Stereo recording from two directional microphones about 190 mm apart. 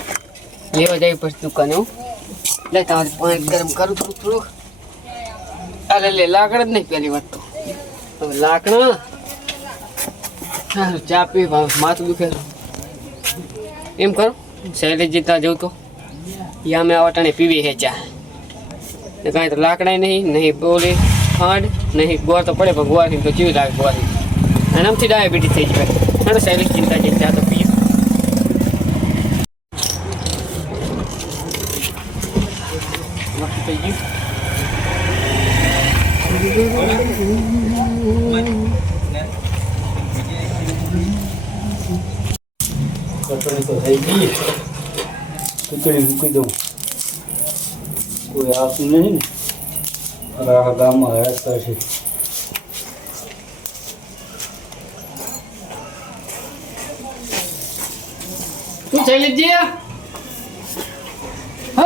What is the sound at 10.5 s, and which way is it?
Speech, 5° right (ahead or behind).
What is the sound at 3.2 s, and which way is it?
Speech, centre (ahead or behind).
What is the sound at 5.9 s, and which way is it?
Speech, centre (ahead or behind).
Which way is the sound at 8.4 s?
20° right (ahead or behind).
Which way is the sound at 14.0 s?
5° left (ahead or behind).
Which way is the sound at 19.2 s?
Centre (ahead or behind).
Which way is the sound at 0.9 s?
5° left (ahead or behind).